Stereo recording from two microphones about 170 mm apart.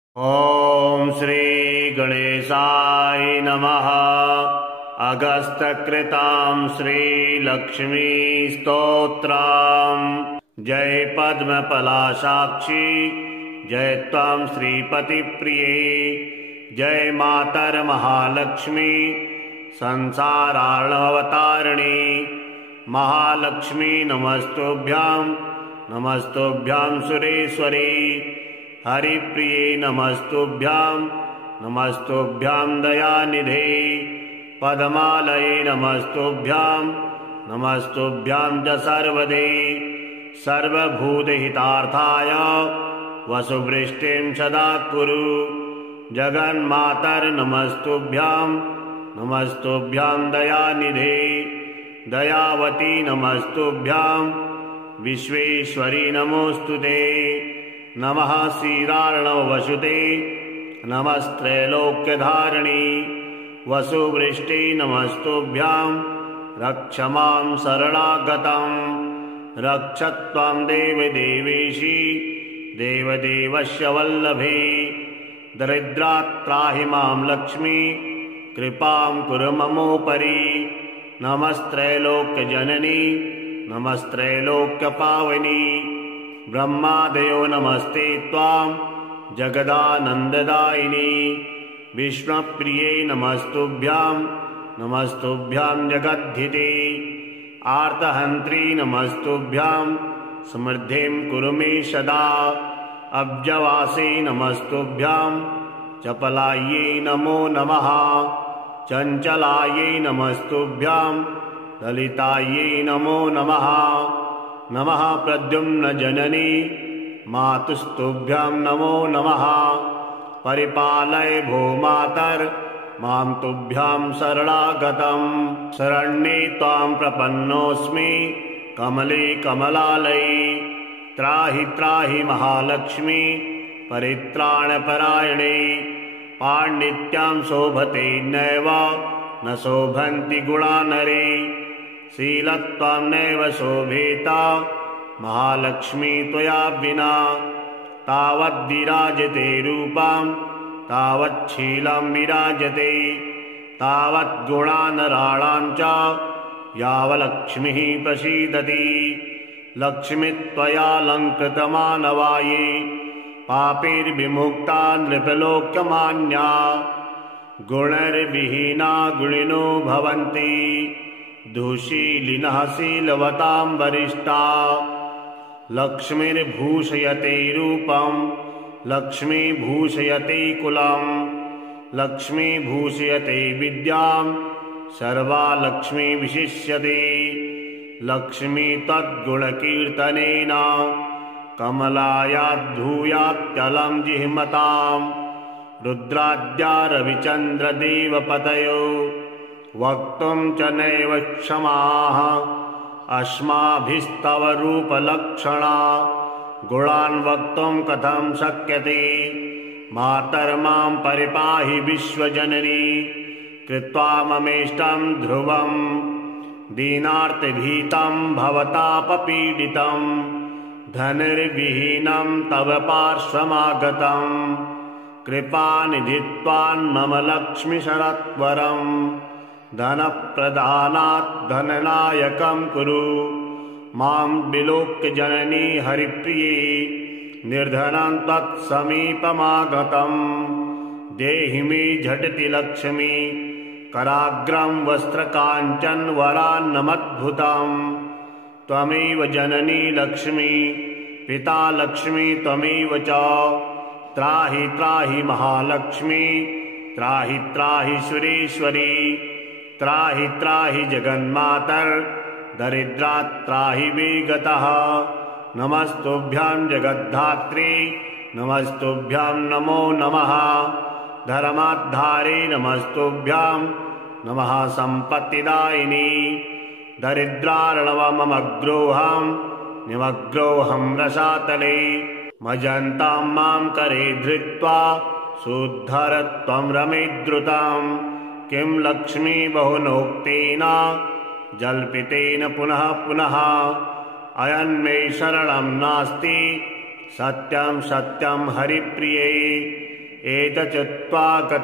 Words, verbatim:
ओम श्री गणेशाय नमः। अगस्त्यकृतां श्रीलक्ष्मी स्तोत्रम्। जय पद्मपलाशाक्षी जय त्वां श्रीपतिप्रिये। जय मातर्महालक्ष्मी संसारार्णवतारिणी। महालक्ष्मी नमस्तुभ्यां नमस्तुभ्यां सुरेश्वरी। हरिप्रिये नमस्तुभ्यां नमस्तुभ्यां दयानिधे। पद्मालये नमस्तुभ्यां नमस्तुभ्यां च सर्वदे। सर्वभूतहितार्थाय वसुवृष्टिं सदा कुरु। जगन्मातर्नमस्तुभ्यां नमस्तुभ्यां दयानिधे। दयावती नमस्तुभ्यां विश्वेश्वरी नमोस्तुते। नमः क्षीरार्णवसुते नमस्त्रैलोक्यधारिणी। वसुवृष्टि नमस्तुभ्यां रक्ष मां शरणागतं। रक्षत्वं देवदेवेशी देवदेवस्य वल्लभे। दरिद्रात्राहि मां लक्ष्मी कृपां कुरु ममोपरि। नमस्त्रैलोक्यजननी नमस्त्रैलोक्यपावनी। ब्रह्मादयो नमस्ते त्वां जगदानन्ददायिनी। विष्णुप्रिये नमस्तुभ्यां नमस्तुभ्यां जगद्धिते। आर्तहन्त्री नमस्तुभ्यां समृद्धिं कुरु मे सदा। अब्जवासे नमस्तुभ्यां चपलायै नमो नमः। चञ्चलायै नमस्तुभ्यां ललितायै नमो नमः। नमः प्रद्युम्न जननी मातुस्तुभ्यां नमो नमः। परिपालय भो मातर् मां तुभ्यां शरणागतं। शरण्ये त्वां प्रपन्नोऽस्मि कमले कमलालये। त्राहि त्राहि महालक्ष्मी परित्राणपरायणे। पाण्डित्यां शोभते नैव न शोभन्ति गुणा नरे। शीलत्वं नैव शोभेता महालक्ष्मी त्वया विना। तावद् विराजते रूपं तावत् शीलं विराजते। तावद्गुणानराणाञ्च यावलक्ष्मीः प्रसीदति। लक्ष्मीत्वयालङ्कृतमानवाये पापैर्विमुक्ता नृपलोकमान्या गुणैर्विहीना गुणिनो भवन्ति। दुःशीलिनः शीलवतां वरिष्ठा लक्ष्मीर्भूषयते रूपं लक्ष्मी भूषयते कुलं लक्ष्मी भूषयते विद्यां सर्वा लक्ष्मी विशिष्यते। लक्ष्मी तद्गुणकीर्तनेन कमलायाद्धूयात्यलं जिह्मतां रुद्राद्या रविचन्द्रदेवपतयो वक्तुं च नैव क्षमाः। अस्माभिस्तव रूपलक्षणा गुणान् वक्तुं कथं शक्यते। मातर्मां परिपाहि विश्वजननी कृत्वा ममेष्टं ध्रुवं दीनार्तभीतं भवतापपीडितं धनुर्विहीनं तव पार्श्वमागतं कृपानिधित्वान्मम लक्ष्मीशरत्वरं धनप्रदानात् धननायकं कुरु मां विलोक्य जननी हरिप्रिये निर्धनं तत्समीपमागतं देहि मे झटिति लक्ष्मी कराग्रं वस्त्रकाञ्चनवरान्नमद्भुतं त्वमेव जननी लक्ष्मी पिता लक्ष्मी त्वमेव च त्राहि त्राहि महालक्ष्मी त्राहि त्राहि सुरेश्वरी त्राहि त्राहि जगन्मातर् दरिद्रात् त्राहि वेगतः नमस्तुभ्यां जगद्धात्री नमस्तुभ्यां नमो नमः धर्माद्धारे नमस्तुभ्यां नमः सम्पत्तिदायिनी दरिद्रार्णवमग्रोहं निमग्रोहं रसातले मजन्तां मां करे धृत्वा शुद्धर त्वं रमेद्रुतां किं लक्ष्मी बहुनोक्तेन जल्पितेन पुनः पुनः अयं मे शरणं नास्ति सत्यं सत्यं हरिप्रिये एतच्चित्वा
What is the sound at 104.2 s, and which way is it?
Mantra, 10° right (ahead or behind).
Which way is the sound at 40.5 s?
10° right (ahead or behind).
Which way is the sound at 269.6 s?
Centre (ahead or behind).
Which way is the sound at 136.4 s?
5° right (ahead or behind).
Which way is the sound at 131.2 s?
5° right (ahead or behind).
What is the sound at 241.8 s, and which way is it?
Mantra, 40° left (ahead or behind).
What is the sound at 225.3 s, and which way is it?
Mantra, 15° right (ahead or behind).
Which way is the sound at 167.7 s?
15° right (ahead or behind).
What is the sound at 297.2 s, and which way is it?
Mantra, 10° right (ahead or behind).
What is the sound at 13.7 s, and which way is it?
Mantra, 10° right (ahead or behind).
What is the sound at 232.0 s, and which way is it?
Mantra, 15° right (ahead or behind).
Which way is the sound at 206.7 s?
10° right (ahead or behind).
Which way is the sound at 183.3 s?
35° left (ahead or behind).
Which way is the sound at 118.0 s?
10° right (ahead or behind).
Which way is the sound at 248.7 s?
10° right (ahead or behind).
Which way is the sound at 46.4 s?
10° right (ahead or behind).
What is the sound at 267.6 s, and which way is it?
Mantra, 40° left (ahead or behind).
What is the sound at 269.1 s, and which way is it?
Mantra, 15° right (ahead or behind).